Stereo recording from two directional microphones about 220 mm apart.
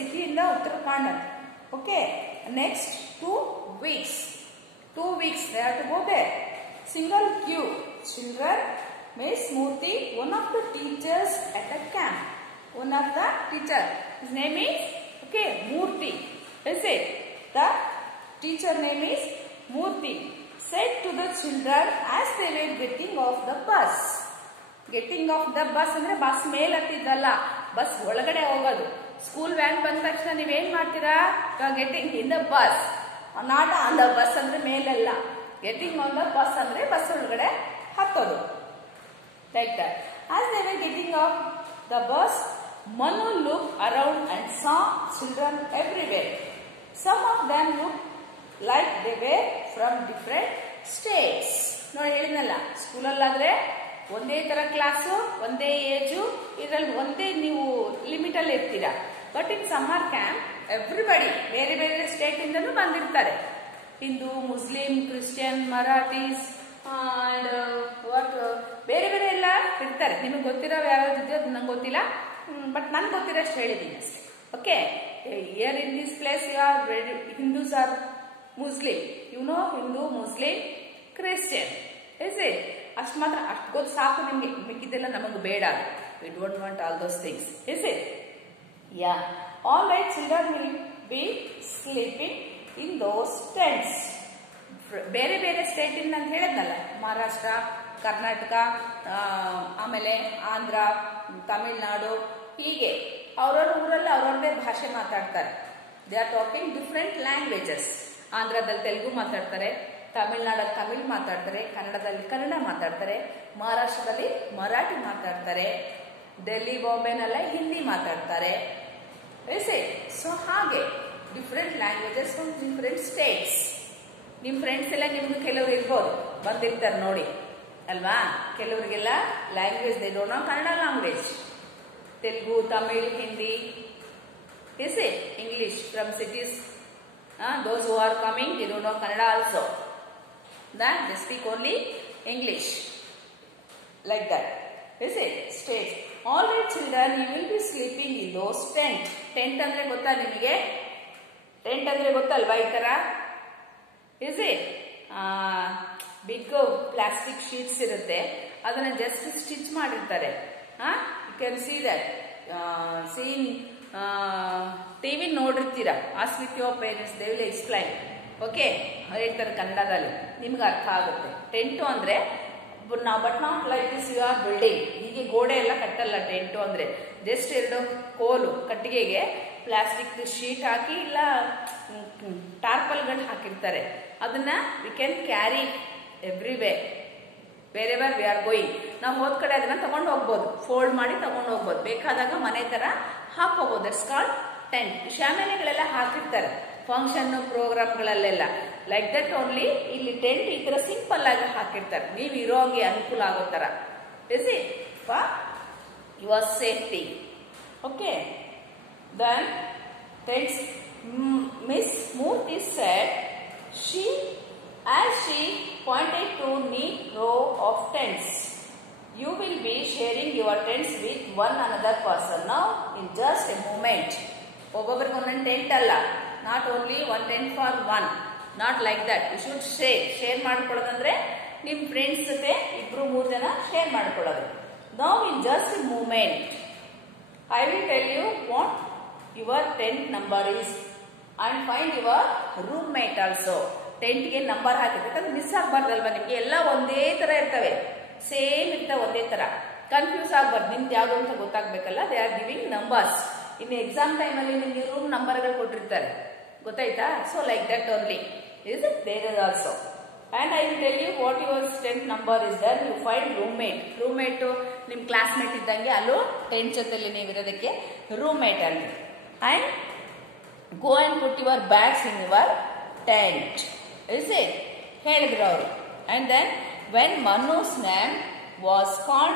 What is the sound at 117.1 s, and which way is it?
A woman's voice, 10° left (ahead or behind).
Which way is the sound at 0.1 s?
10° left (ahead or behind).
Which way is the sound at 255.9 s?
5° left (ahead or behind).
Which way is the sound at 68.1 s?
15° left (ahead or behind).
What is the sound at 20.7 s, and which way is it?
A woman's voice, 10° left (ahead or behind).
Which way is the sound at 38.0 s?
15° left (ahead or behind).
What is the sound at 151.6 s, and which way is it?
Speech, 5° left (ahead or behind).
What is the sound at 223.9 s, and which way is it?
A woman's voice, 15° left (ahead or behind).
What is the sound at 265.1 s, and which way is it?
A woman's voice, 5° left (ahead or behind).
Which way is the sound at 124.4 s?
5° left (ahead or behind).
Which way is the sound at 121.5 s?
15° left (ahead or behind).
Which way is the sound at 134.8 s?
10° left (ahead or behind).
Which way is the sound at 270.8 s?
20° left (ahead or behind).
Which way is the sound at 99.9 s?
15° left (ahead or behind).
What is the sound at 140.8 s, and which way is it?
Speech, 10° left (ahead or behind).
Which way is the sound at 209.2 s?
10° left (ahead or behind).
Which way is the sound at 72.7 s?
10° left (ahead or behind).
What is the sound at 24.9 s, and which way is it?
A woman's voice, 15° left (ahead or behind).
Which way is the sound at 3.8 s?
15° left (ahead or behind).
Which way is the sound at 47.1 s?
10° left (ahead or behind).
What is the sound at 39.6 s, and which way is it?
A woman's voice, 10° left (ahead or behind).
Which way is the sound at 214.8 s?
10° left (ahead or behind).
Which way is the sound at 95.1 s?
10° left (ahead or behind).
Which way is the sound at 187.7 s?
5° left (ahead or behind).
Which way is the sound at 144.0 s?
15° left (ahead or behind).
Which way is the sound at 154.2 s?
5° left (ahead or behind).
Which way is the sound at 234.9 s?
10° left (ahead or behind).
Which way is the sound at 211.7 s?
10° left (ahead or behind).